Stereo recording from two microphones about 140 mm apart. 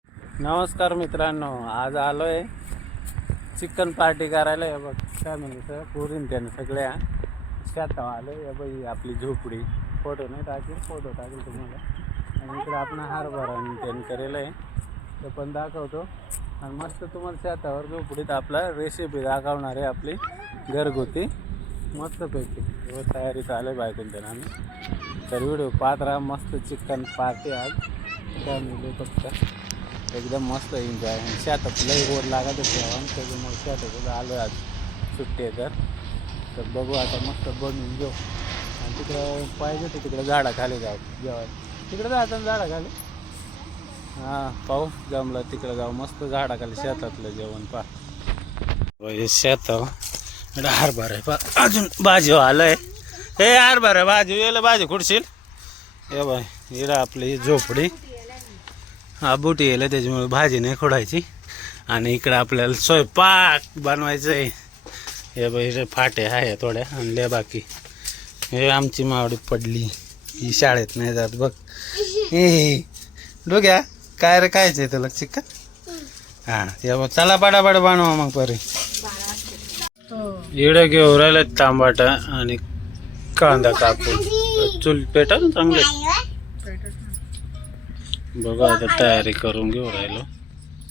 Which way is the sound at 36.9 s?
55° left (ahead or behind).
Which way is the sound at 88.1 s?
10° right (ahead or behind).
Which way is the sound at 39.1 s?
35° left (ahead or behind).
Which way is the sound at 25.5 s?
25° left (ahead or behind).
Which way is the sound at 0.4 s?
30° left (ahead or behind).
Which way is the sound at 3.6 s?
30° left (ahead or behind).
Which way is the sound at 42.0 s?
20° left (ahead or behind).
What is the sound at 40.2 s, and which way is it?
Speech, 15° left (ahead or behind).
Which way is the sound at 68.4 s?
Centre (ahead or behind).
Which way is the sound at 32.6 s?
90° left.